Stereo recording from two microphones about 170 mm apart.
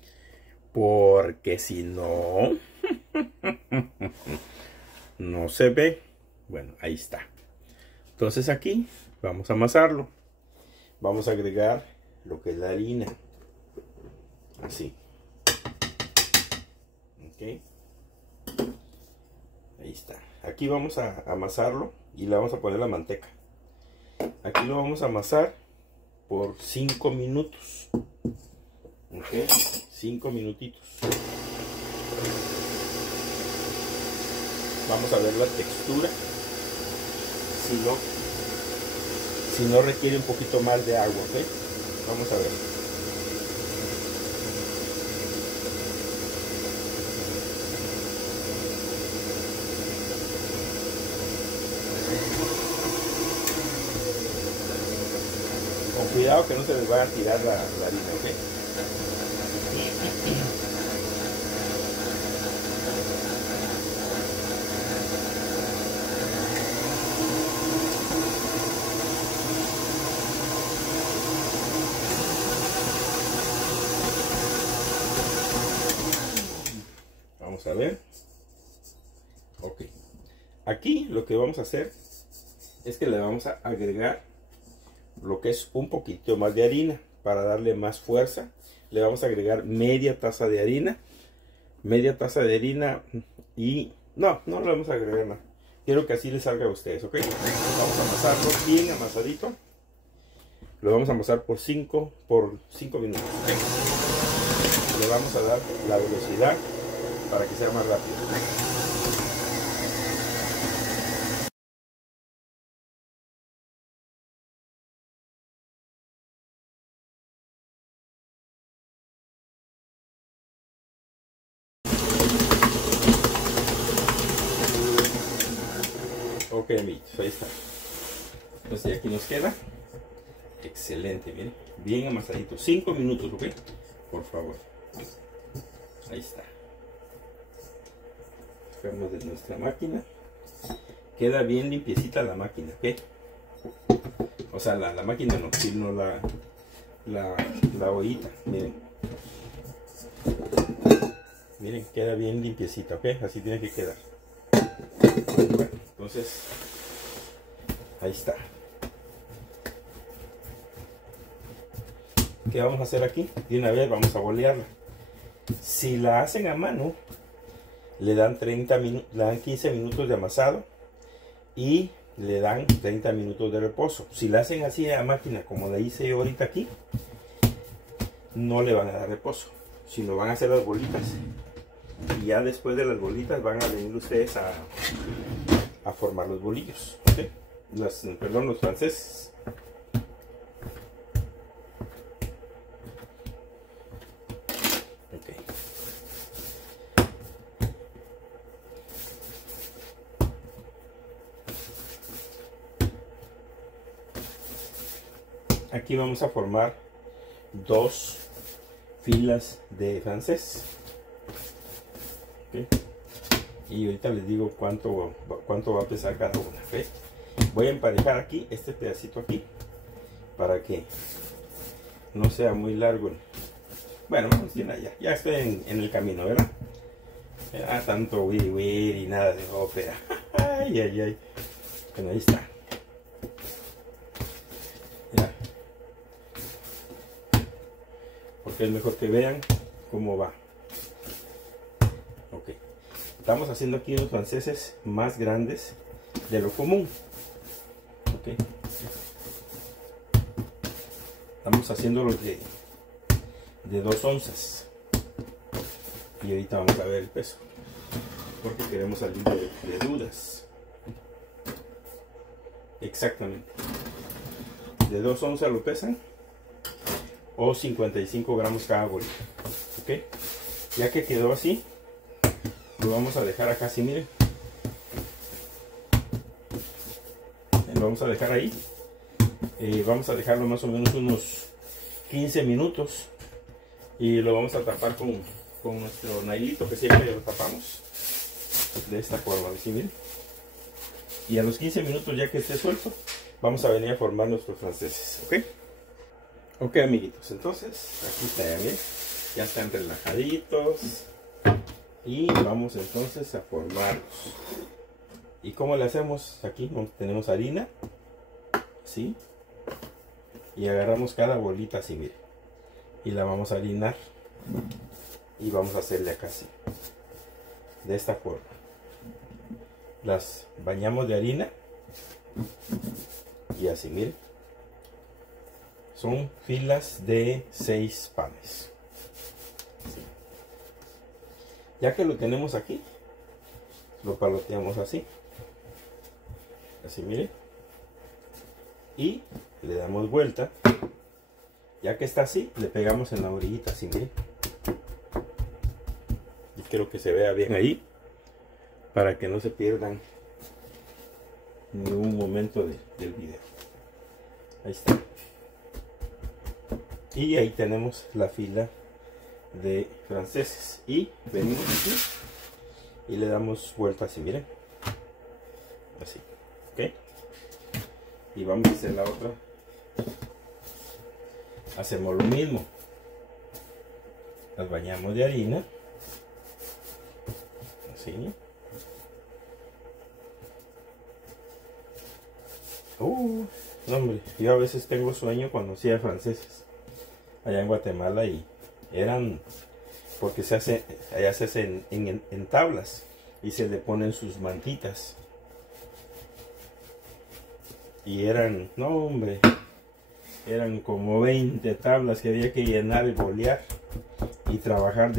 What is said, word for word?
Porque si no, no se ve. Bueno, ahí está. Entonces aquí vamos a amasarlo. Vamos a agregar lo que es la harina. Así. Ok. Ahí está. Aquí vamos a amasarlo y le vamos a poner la manteca. Aquí lo vamos a amasar por cinco minutos. Ok. cinco minutitos. Vamos a ver la textura. Si no, si no requiere un poquito más de agua, ¿ok? Vamos a ver. Con cuidado que no se les vaya a tirar la, la harina, ¿ok? Vamos a ver. Ok. Aquí lo que vamos a hacer es que le vamos a agregar lo que es un poquito más de harina para darle más fuerza. Le vamos a agregar media taza de harina. Media taza de harina y... No, no le vamos a agregar nada. Quiero que así les salga a ustedes, ¿ok? Vamos a amasarlo bien amasadito. Lo vamos a amasar por cinco minutos, ¿okay? Le vamos a dar la velocidad para que sea más rápido. Ok, amiguitos, ahí está. Entonces aquí nos queda excelente, miren, bien amasadito. cinco minutos, ok, por favor. Ahí está. Sacamos de nuestra máquina. Queda bien limpiecita la máquina, ok. O sea, la, la máquina no, sino la, la, la ollita, miren. Miren, queda bien limpiecita, ok. Así tiene que quedar. Bueno, entonces, ahí está. ¿Qué vamos a hacer aquí? De una vez vamos a bolearla. Si la hacen a mano, le dan treinta minutos, le dan quince minutos de amasado y le dan treinta minutos de reposo. Si la hacen así a máquina, como la hice yo ahorita aquí, no le van a dar reposo, sino van a hacer las bolitas. Y ya después de las bolitas van a venir ustedes a, a formar los bolillos, ¿okay? Las, perdón, los franceses. Okay. Aquí vamos a formar dos filas de francés. ¿Okay? Y ahorita les digo cuánto, cuánto va a pesar cada una. ¿Okay? Voy a emparejar aquí este pedacito aquí para que no sea muy largo. Bueno, vamos bien allá. Ya estoy en, en el camino, ¿verdad? Ah, tanto wiri wiri y nada de ópera. Ay, ay, ay. Bueno, ahí está. Ya. Porque es mejor que vean cómo va. Ok. Estamos haciendo aquí unos franceses más grandes de lo común. Ok. Estamos haciendo los de, de dos onzas. Y ahorita vamos a ver el peso. Porque queremos salir de, de dudas. Exactamente. De dos onzas lo pesan. O cincuenta y cinco gramos cada bolita. Ok. Ya que quedó así, lo vamos a dejar acá así, miren. Lo vamos a dejar ahí. Eh, vamos a dejarlo más o menos unos quince minutos. Y lo vamos a tapar con, con nuestro nailito, que siempre lo tapamos. De esta forma, ¿sí? Miren. Y a los quince minutos, ya que esté suelto, vamos a venir a formar nuestros franceses. Ok. Ok, amiguitos, entonces aquí está, ¿eh? Ya están relajaditos y vamos entonces a formarlos. ¿Y cómo le hacemos? Aquí tenemos harina, ¿sí? Y agarramos cada bolita así, miren, y la vamos a harinar y vamos a hacerle acá así, de esta forma. Las bañamos de harina y así, miren. Son filas de seis panes. Sí. Ya que lo tenemos aquí, lo paloteamos así. Así, miren. Y le damos vuelta. Ya que está así, le pegamos en la orillita, así, miren. Y quiero que se vea bien ahí, para que no se pierdan ningún momento de, del video. Ahí está. Y ahí tenemos la fila de franceses. Y venimos aquí y le damos vuelta así, miren. Así. ¿Ok? Y vamos a hacer la otra. Hacemos lo mismo. Las bañamos de harina. Así. Uh, no, hombre, yo a veces tengo sueño cuando hacía franceses allá en Guatemala, y eran, porque se hace, allá se hace en, en, en tablas y se le ponen sus mantitas, y eran, no hombre, eran como veinte tablas que había que llenar y bolear y trabajar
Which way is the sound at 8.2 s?
5° right (ahead or behind).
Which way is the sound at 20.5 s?
30° left (ahead or behind).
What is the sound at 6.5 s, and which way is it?
Speech, 5° right (ahead or behind).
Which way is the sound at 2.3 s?
10° left (ahead or behind).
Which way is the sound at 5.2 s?
10° left (ahead or behind).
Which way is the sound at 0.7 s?
15° left (ahead or behind).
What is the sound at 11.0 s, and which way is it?
Speech, 30° left (ahead or behind).